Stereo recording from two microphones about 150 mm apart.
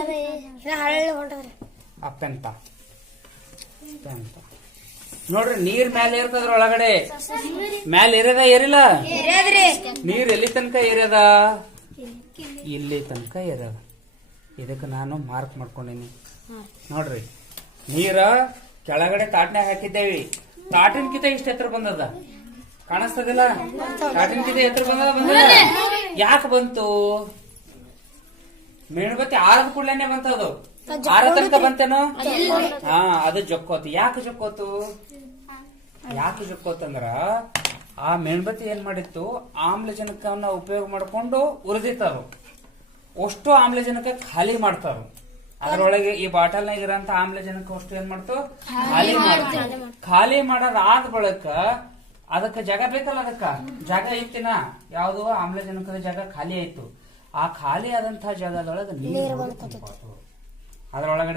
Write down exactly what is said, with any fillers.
ಅಪ್ಪೆಂತ ಅಪ್ಪೆಂತ ನೋಡ್ರಿ, ನೀರ್ ಮ್ಯಾಲ ಇರ್ತದ್ರ ಒಳಗಡೆ, ಮ್ಯಾಲ ಇರದ ಏರಿಲ್ಲ, ನೀರ್ ಎಲ್ಲಿ ತನಕ ಏರ್ಯದ, ಇಲ್ಲಿ ತನಕ ಏರ್ಯದ. ಇದಕ್ಕೆ ನಾನು ಮಾರ್ಕ್ ಮಾಡ್ಕೊಂಡೀನಿ ನೋಡ್ರಿ. ನೀರ ಕೆಳಗಡೆ ತಾಟ್ನ್ಯಾಗ ಹಾಕಿದ್ದೇವಿ, ತಾಟಿನ್ಕಿಂತ ಇಷ್ಟ ಎತ್ತರ ಬಂದದ, ಕಾಣಿಸ್ತದಿಲ್ಲ? ತಾಟಿನ್ಕಿಂತ ಎತ್ತರ ಬಂದದ ಬಂದದ ಯಾಕೆ ಬಂತು? ಮೇಣಬತ್ತಿ ಆರದ ಕೂಡಲೇನೆ ಬಂತದು, ಆರ ತನಕ ಬಂತೇನೋ? ಹಾ, ಅದು ಜೊಕ್ಕೋತು. ಯಾಕೆ ಜೊಕ್ಕೋತು? ಯಾಕೆ ಜೊಕ್ಕೋತಂದ್ರ ಆ ಮೇಣಬತ್ತಿ ಏನ್ ಮಾಡಿತ್ತು, ಆಮ್ಲಜನಕವನ್ನ ಉಪಯೋಗ ಮಾಡ್ಕೊಂಡು ಉರಿದಿತ್ತದು. ಅಷ್ಟು ಆಮ್ಲಜನಕ ಖಾಲಿ ಮಾಡ್ತಾರು. ಅದ್ರೊಳಗೆ ಈ ಬಾಟಲ್ನಾಗ ಇರೋಂತ ಆಮ್ಲಜನಕ ಅಷ್ಟು ಏನ್ ಮಾಡ್ತು, ಖಾಲಿ ಮಾಡ್ತಾರೆ. ಖಾಲಿ ಮಾಡೋದಾದ ಬಳಿಕ ಅದಕ್ಕೆ ಜಾಗ ಬೇಕಲ್ಲ, ಅದಕ್ಕ ಜಾಗ ಐತಿನ, ಯಾವ್ದು ಆಮ್ಲಜನಕದ ಜಾಗ ಖಾಲಿ ಆಯ್ತು. ಆ ಖಾಲಿ ಆದಂತಹ ಜಾಗದೊಳಗೆ ನೀರು ಅದ್ರೊಳಗಡೆ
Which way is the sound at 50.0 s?
50° right (ahead or behind).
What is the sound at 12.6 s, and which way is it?
Speech, 40° right (ahead or behind).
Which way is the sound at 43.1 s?
50° right (ahead or behind).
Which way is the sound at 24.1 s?
55° right (ahead or behind).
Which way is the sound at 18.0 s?
50° right (ahead or behind).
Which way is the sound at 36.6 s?
50° right (ahead or behind).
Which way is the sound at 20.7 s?
70° right (ahead or behind).